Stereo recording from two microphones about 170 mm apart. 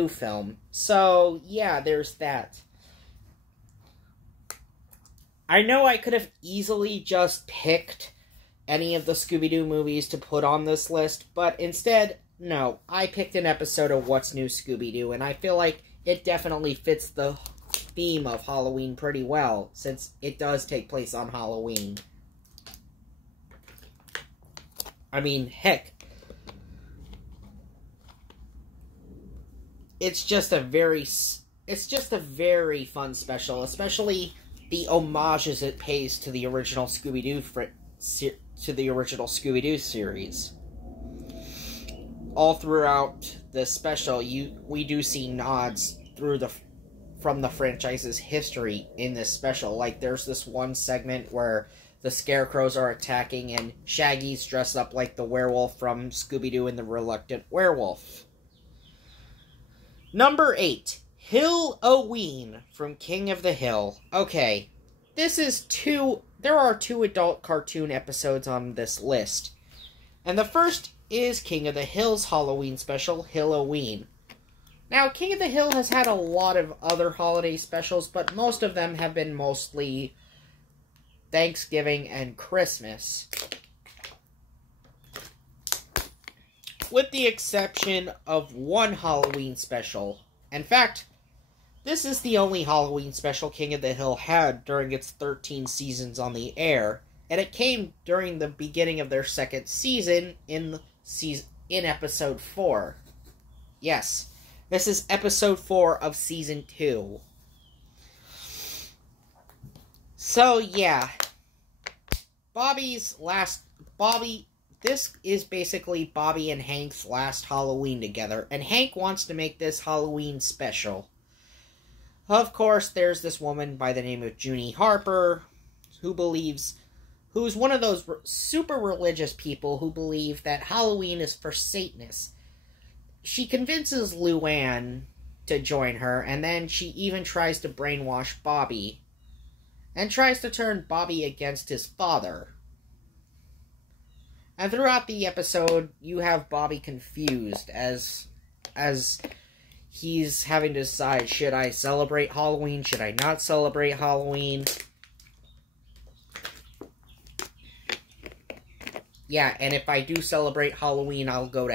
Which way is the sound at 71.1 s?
Centre (ahead or behind).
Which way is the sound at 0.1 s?
10° right (ahead or behind).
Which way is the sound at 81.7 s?
10° right (ahead or behind).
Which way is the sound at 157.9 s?
60° left (ahead or behind).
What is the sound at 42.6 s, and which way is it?
Speech, 35° right (ahead or behind).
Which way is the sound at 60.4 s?
30° right (ahead or behind).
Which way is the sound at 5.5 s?
10° right (ahead or behind).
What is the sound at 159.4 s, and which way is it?
Speech, 10° right (ahead or behind).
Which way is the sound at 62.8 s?
Centre (ahead or behind).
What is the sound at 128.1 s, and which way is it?
Speech, 35° right (ahead or behind).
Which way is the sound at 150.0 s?
10° right (ahead or behind).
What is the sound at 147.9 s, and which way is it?
Speech, 65° right (ahead or behind).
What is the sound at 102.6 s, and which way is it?
Speech, 20° right (ahead or behind).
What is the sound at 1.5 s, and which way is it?
Speech, 30° right (ahead or behind).